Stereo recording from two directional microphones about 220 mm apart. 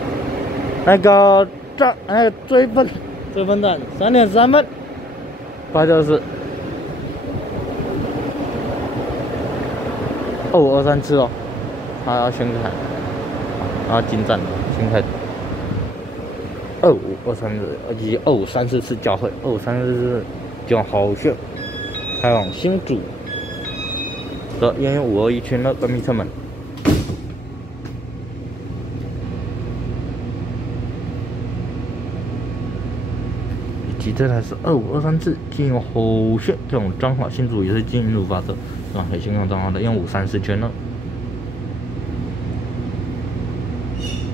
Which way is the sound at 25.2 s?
5° left (ahead or behind).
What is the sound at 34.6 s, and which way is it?
Speech, 10° left (ahead or behind).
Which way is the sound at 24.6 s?
10° right (ahead or behind).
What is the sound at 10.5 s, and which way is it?
Speech, 10° left (ahead or behind).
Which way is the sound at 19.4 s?
10° right (ahead or behind).